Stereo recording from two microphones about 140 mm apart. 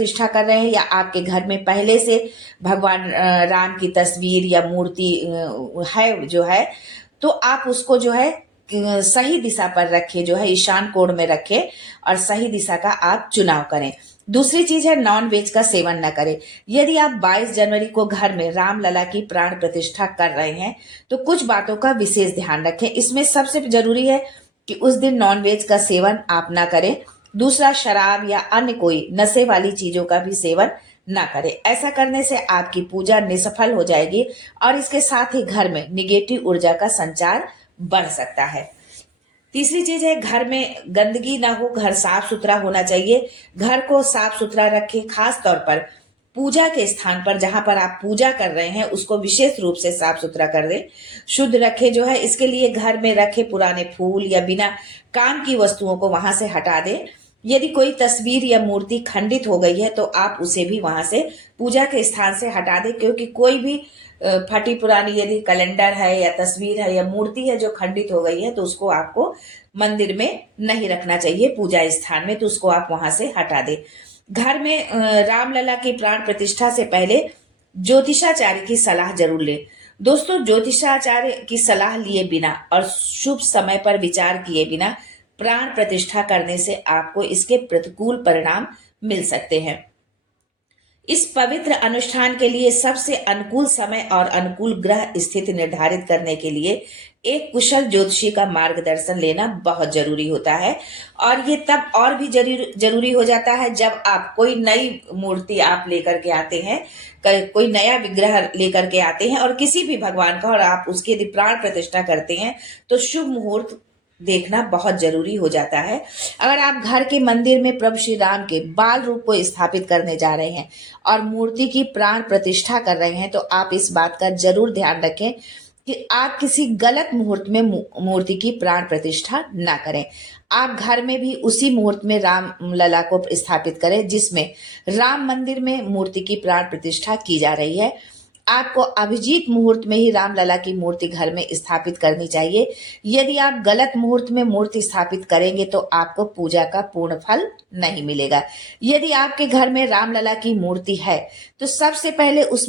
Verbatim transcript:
प्रतिष्ठा कर रहे हैं या आपके घर में पहले से भगवान राम की तस्वीर या मूर्ति है जो है, तो आप उसको जो है सही दिशा पर रखें, जो है ईशान कोण में रखें और सही दिशा का आप चुनाव करें। दूसरी चीज है नॉन वेज का सेवन न करें। यदि आप बाईस जनवरी को घर में रामलला की प्राण प्रतिष्ठा कर रहे हैं तो कुछ बातों का विशेष ध्यान रखें। इसमें सबसे जरूरी है कि उस दिन नॉन वेज का सेवन आप ना करें। दूसरा, शराब या अन्य कोई नशे वाली चीजों का भी सेवन ना करें। ऐसा करने से आपकी पूजा निष्फल हो जाएगी और इसके साथ ही घर में निगेटिव ऊर्जा का संचार बढ़ सकता है। तीसरी चीज है घर में गंदगी ना हो, घर साफ सुथरा होना चाहिए। घर को साफ सुथरा रखें, खास तौर पर पूजा के स्थान पर जहां पर आप पूजा कर रहे हैं उसको विशेष रूप से साफ सुथरा कर दें, शुद्ध रखें जो है। इसके लिए घर में रखे पुराने फूल या बिना काम की वस्तुओं को वहां से हटा दें। यदि कोई तस्वीर या मूर्ति खंडित हो गई है तो आप उसे भी वहां से पूजा के स्थान से हटा दें, क्योंकि कोई भी फटी पुरानी यदि कैलेंडर है या तस्वीर है या मूर्ति है जो खंडित हो गई है तो उसको आपको मंदिर में नहीं रखना चाहिए, पूजा स्थान में, तो उसको आप वहां से हटा दें। घर में रामलला की प्राण प्रतिष्ठा से पहले ज्योतिषाचार्य की सलाह जरूर लें। दोस्तों, ज्योतिषाचार्य की सलाह लिए बिना और शुभ समय पर विचार किए बिना प्राण प्रतिष्ठा करने से आपको इसके प्रतिकूल परिणाम मिल सकते हैं। इस पवित्र अनुष्ठान के लिए सबसे अनुकूल समय और अनुकूल ग्रह स्थिति निर्धारित करने के लिए एक कुशल ज्योतिषी का मार्गदर्शन लेना बहुत जरूरी होता है। और ये तब और भी जरूरी जरूरी हो जाता है जब आप कोई नई मूर्ति आप लेकर के आते हैं, कोई नया विग्रह लेकर के आते हैं और किसी भी भगवान का, और आप उसकी यदि प्राण प्रतिष्ठा करते हैं तो शुभ मुहूर्त देखना बहुत जरूरी हो जाता है। अगर आप घर के मंदिर में प्रभु श्री राम के बाल रूप को स्थापित करने जा रहे हैं और मूर्ति की प्राण प्रतिष्ठा कर रहे हैं तो आप इस बात का जरूर ध्यान रखें कि आप किसी गलत मुहूर्त में मूर्ति की प्राण प्रतिष्ठा ना करें। आप घर में भी उसी मुहूर्त में राम लला को स्थापित करें जिसमें राम मंदिर में मूर्ति की प्राण प्रतिष्ठा की जा रही है। आपको अभिजीत मुहूर्त में ही रामलला की मूर्ति घर में स्थापित करनी चाहिए। यदि आप गलत मुहूर्त में मूर्ति स्थापित करेंगे तो आपको पूजा का पूर्ण फल नहीं मिलेगा। यदि आपके घर में रामलला की मूर्ति है तो सबसे पहले उस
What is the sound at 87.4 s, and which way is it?
Speech, 45° right (ahead or behind).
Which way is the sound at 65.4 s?
45° right (ahead or behind).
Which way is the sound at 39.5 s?
50° right (ahead or behind).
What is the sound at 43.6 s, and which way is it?
A woman's voice, 40° right (ahead or behind).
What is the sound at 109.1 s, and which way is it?
A woman's voice, 45° right (ahead or behind).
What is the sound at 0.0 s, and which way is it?
A woman's voice, 30° right (ahead or behind).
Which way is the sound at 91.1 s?
45° right (ahead or behind).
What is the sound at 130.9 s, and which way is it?
A woman's voice, 30° right (ahead or behind).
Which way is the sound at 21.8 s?
35° right (ahead or behind).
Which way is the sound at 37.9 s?
45° right (ahead or behind).